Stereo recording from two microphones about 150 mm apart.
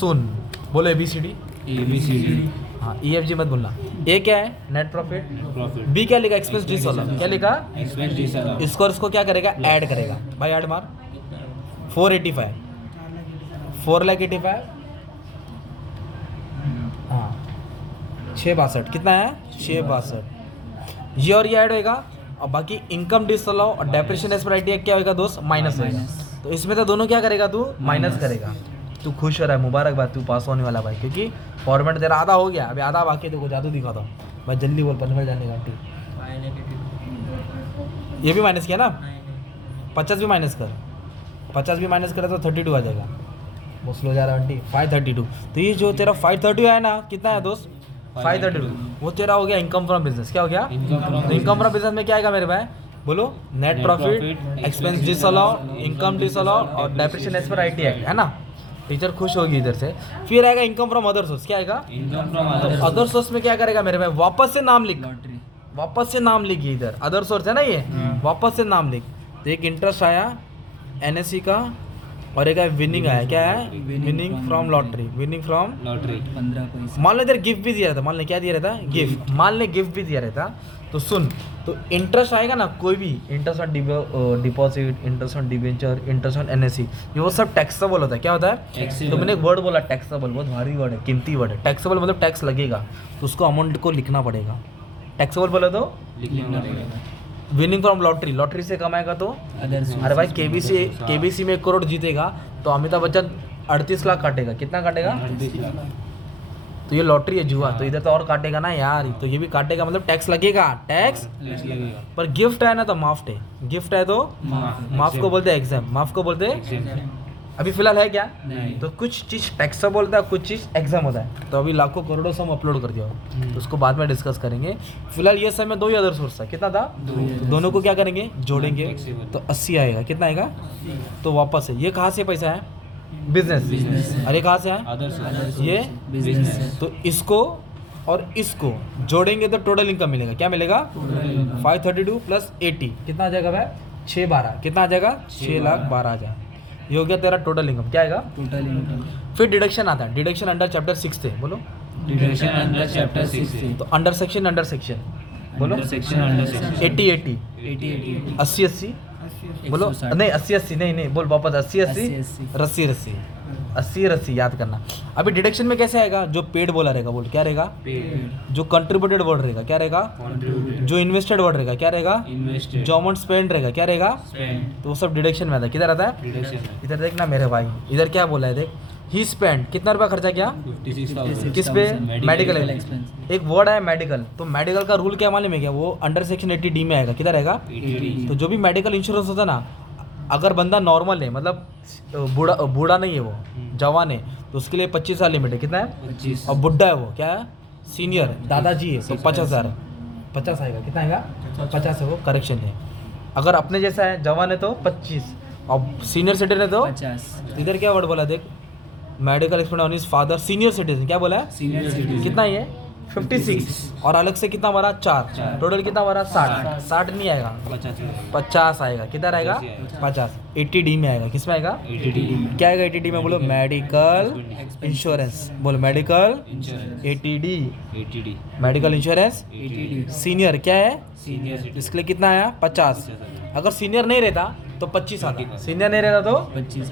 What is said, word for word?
सुन बोलो A B C D A B C D हाँ E F G मत बोलना। ए क्या है नेट प्रॉफिट प्रॉफिट, बी क्या लिखा एक्सपेंस डिसअलाउड, क्या लिखा एक्सपेंस डिसअलाउड, इसको इसको क्या करेगा ऐड करेगा भाई, ऐड मार four eighty five four lakh eighty five हाँ छः बासठ कितना है छः बासठ, ये और ये ऐड होएगा और बाकी इनकम डिसअलाउ और depression as per I T क्या होगा दोस्त माइनस होएगा, तो इसमें तो दोनों क्या करेगा तू माइनस करेगा। तू खुश हो रहा है, मुबारकबाद, तू पास होने वाला भाई, क्योंकि फॉर्मेट तेरा आधा हो गया, अभी आधा बाकी, देखो जादू दिखाता हूँ भाई, जल्दी बोल पनवेल जाने का। ठीक ये भी माइनस किया ना, पचास भी माइनस कर, पचास भी माइनस करे तो थर्टी टू आ जाएगा, बहुत स्लो जा रहा है आंटी, फाइव थर्टी टू। तो ये जो तेरा फाइव थर्टी है ना, कितना है दोस्त फाइव थर्टी टू, वो तेरा हो गया इनकम फ्रॉम बिजनेस। क्या हो गया तो इनकम फ्रॉम बिजनेस में क्या आएगा मेरे भाई, बोलो net profit, expense disallow, income disallow और depression as per I T act, है ना। टीचर खुश होगी इधर से। फिर आएगा इनकम फ्रॉम अदर सोर्स, क्या आएगा income from other, other source में क्या करेगा मेरे भाई, वापस से नाम लिख, वापस से नाम लिखिए, इधर अदर सोर्स है ना ये, वापस से नाम लिख। तो एक इंटरेस्ट आया एन एस सी का और एक विनिंग आया, क्या है winning from lottery, winning from lottery पंद्रह पैसे। मान ले इधर गिफ्ट भी दिया रहता, मान ले क्या दिया रहता गिफ्ट, मान ले गिफ्ट भी दिया रहता, तो सुन, तो इंटरेस्ट आएगा ना कोई भी, interest on deposit, interest on debenture, interest on an S C, ये वो सब टैक्सेबल होता है। क्या होता है तो मैंने एक वर्ड बोला टैक्सेबल, बहुत भारी वर्ड है, कीमती वर्ड है। टैक्सेबल मतलब टैक्स लगेगा, तो उसको अमाउंट को लिखना पड़ेगा। टैक्सेबल बोला तो लिखना पड़ेगा। विनिंग फ्रॉम लॉटरी, लॉटरी से कमाएगा तो अरे भाई केबीसी, केबीसी में एक करोड़ जीतेगा तो अमिताभ बच्चन अड़तीस लाख काटेगा, कितना काटेगा अड़तीस लाख, तो ये लॉटरी है जुआ, तो इधर तो और काटेगा ना यार, तो ये भी काटेगा, मतलब टैक्स लगेगा, टैक्स लगेगा। पर गिफ्ट है ना तो माफ्ट है, गिफ्ट है तो माफ को बोलते हैं एग्जाम, माफ को बोलते हैं। अभी फिलहाल है क्या तो कुछ चीज़ टैक्स बोलता है, कुछ चीज़ एग्जाम होता है, तो अभी लाखों करोड़ों से हम अपलोड कर दिया हो, तो उसको बाद में डिस्कस करेंगे। फिलहाल ये समय दो ही अदर सोर्स था, कितना था दो, दोनों को क्या करेंगे जोड़ेंगे, तो अस्सी आएगा, कितना आएगा तो वापस है। ये कहाँ से पैसा है बिजनेस, अरे कहाँ से है ये बिजनेस, तो इसको और इसको जोड़ेंगे तो टोटल इनकम मिलेगा, क्या मिलेगा five thirty two plus eighty, कितना आ जाएगा भाई छः बारह, कितना आ जाएगा छः लाख बारह हज़ार, ये हो गया तेरा टोटल इनकम। क्या आएगा टोटल इनकम। फिर डिडक्शन आता है, डिडक्शन अंडर चैप्टर सिक्स थे, बोलो डिडक्शन अंडर चैप्टर सिक्स थे, तो अंडर सेक्शन अंडर सेक्शन बोलो section under section eighty eighty eighty अस्सी अस्सी बोलो, नहीं अस्सी अस्सी नहीं नहीं बोल वापस, अस्सी अस्सी रस्सी रस्सी अस्सी रस्सी याद करना। अभी डिडक्शन में कैसे आएगा, जो पेड बोला रहेगा, बोल क्या रहेगा पेड, जो कंट्रीब्यूटेड वर्ड रहेगा क्या रहेगा जो इन्वेस्टेड वर्ड रहेगा क्या रहेगा इन्वेस्टेड, जो अमाउंट स्पेंड रहेगा क्या रहेगा स्पेंड, तो वो सब डिडक्शन में आता है। किधर आता है डिडक्शन में, इधर देखना मेरे भाई, इधर क्या बोला है देख, ही स्पेंड कितना रुपया खर्चा किया किस पे मेडिकल एक्सपेंस, एक वर्ड है मेडिकल, तो मेडिकल का रूल क्या मालूम है क्या, वो अंडर सेक्शन एटी डी में आएगा, किधर आएगा तो जो भी मेडिकल इंश्योरेंस होता है ना, अगर बंदा नॉर्मल है, मतलब बूढ़ा बूढ़ा नहीं है वो जवान है, तो उसके लिए पच्चीस साल लिमिट है, कितना है पच्चीस, और बुढ़ा है वो क्या है सीनियर दादाजी है तो पचास हज़ार पचास आएगा, कितना आएगा पचास है, वो करेक्शन है। अगर अपने जैसा है जवान है तो पच्चीस, और सीनियर सिटीजन है तो पचास। इधर क्या वर्ड बोला देख, medical expense on his father senior citizen, क्या बोला है सीनियर सिटीजन, कितना ये फिफ्टी सिक्स, और अलग से कितना भरा चार, टोटल कितना भरा साठ, साठ नहीं आएगा पचास आएगा, किधर आएगा पचास, एटी डी में आएगा, किस में आएगा एटी डी, क्या आएगा एटी डी में बोलो मेडिकल इंश्योरेंस, बोलो medical eighty D, eighty D medical insurance eighty D, senior क्या है सीनियर, इसके लिए कितना आया पचास, अगर सीनियर नहीं रहता तो पच्चीस आता, सीनियर नहीं रहता तो पच्चीस।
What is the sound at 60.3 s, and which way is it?
A man's voice, 50° left (ahead or behind).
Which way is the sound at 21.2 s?
45° left (ahead or behind).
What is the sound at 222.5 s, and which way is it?
Speech, 65° left (ahead or behind).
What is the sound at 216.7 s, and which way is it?
Speech, 35° left (ahead or behind).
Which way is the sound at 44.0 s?
65° left (ahead or behind).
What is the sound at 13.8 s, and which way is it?
A man's voice, 50° left (ahead or behind).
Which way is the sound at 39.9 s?
45° left (ahead or behind).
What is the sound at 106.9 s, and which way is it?
Speech, 30° left (ahead or behind).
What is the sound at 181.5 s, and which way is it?
A man's voice, 30° left (ahead or behind).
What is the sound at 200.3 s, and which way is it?
A man's voice, 65° left (ahead or behind).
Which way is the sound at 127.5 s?
55° left (ahead or behind).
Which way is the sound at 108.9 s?
40° left (ahead or behind).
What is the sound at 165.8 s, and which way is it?
A man's voice, 40° left (ahead or behind).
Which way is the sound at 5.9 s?
50° left (ahead or behind).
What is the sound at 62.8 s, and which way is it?
A man's voice, 40° left (ahead or behind).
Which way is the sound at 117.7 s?
30° left (ahead or behind).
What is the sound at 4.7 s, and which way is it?
A man's voice, 30° left (ahead or behind).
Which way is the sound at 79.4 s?
35° left (ahead or behind).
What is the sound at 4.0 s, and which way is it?
A man's voice, 45° left (ahead or behind).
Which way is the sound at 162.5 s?
45° left (ahead or behind).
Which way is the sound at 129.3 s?
65° left (ahead or behind).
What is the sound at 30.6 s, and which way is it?
Speech, 20° left (ahead or behind).